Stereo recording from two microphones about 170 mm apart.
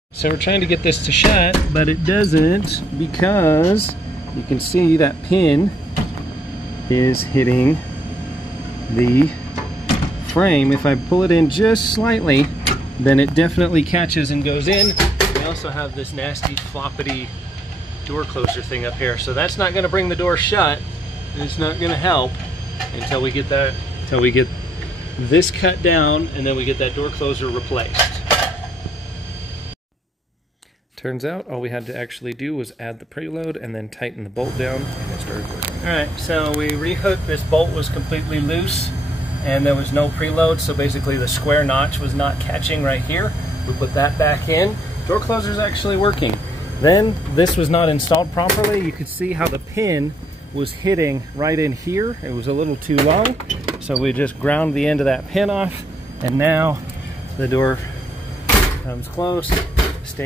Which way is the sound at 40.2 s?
10° left (ahead or behind).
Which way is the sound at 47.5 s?
35° left (ahead or behind).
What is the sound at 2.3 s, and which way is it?
Speech, 60° left (ahead or behind).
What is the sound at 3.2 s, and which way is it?
Speech, 15° left (ahead or behind).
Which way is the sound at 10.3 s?
10° left (ahead or behind).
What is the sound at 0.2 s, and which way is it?
Speech, 70° left (ahead or behind).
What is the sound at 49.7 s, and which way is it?
Speech, 20° right (ahead or behind).